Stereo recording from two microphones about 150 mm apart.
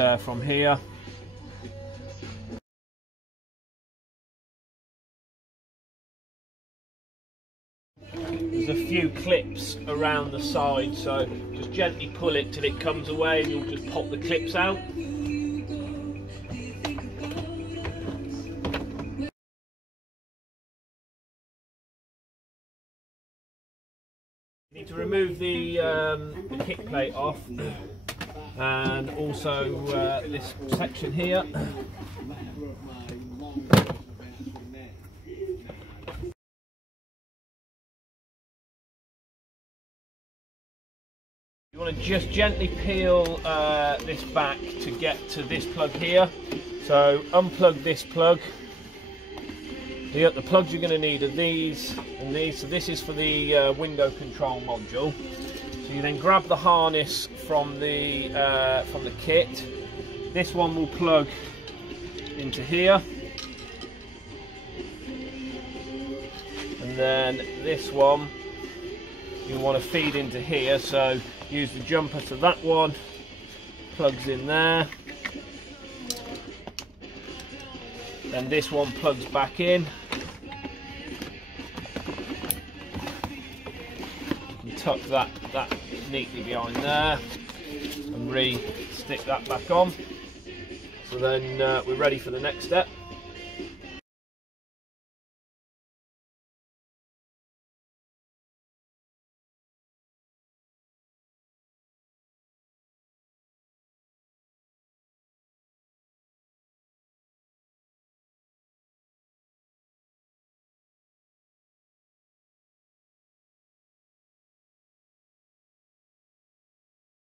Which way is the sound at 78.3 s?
5° right (ahead or behind).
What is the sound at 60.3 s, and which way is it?
Speech, 15° right (ahead or behind).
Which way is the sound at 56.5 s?
25° right (ahead or behind).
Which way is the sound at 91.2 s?
25° right (ahead or behind).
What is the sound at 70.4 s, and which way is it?
Speech, 5° right (ahead or behind).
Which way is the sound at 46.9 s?
20° right (ahead or behind).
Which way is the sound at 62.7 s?
15° right (ahead or behind).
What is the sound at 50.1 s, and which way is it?
Speech, 25° right (ahead or behind).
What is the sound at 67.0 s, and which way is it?
Speech, 15° right (ahead or behind).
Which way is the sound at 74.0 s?
15° right (ahead or behind).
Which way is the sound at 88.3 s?
5° right (ahead or behind).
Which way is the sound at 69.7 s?
10° right (ahead or behind).